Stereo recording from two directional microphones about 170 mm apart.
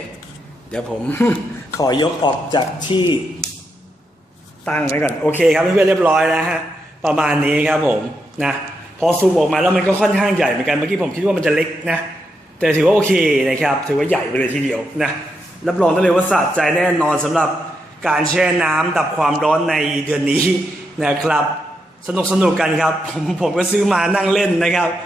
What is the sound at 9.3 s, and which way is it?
A man's voice, centre (ahead or behind).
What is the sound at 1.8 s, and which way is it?
Speech, 25° left (ahead or behind).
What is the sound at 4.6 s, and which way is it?
A man's voice, 10° left (ahead or behind).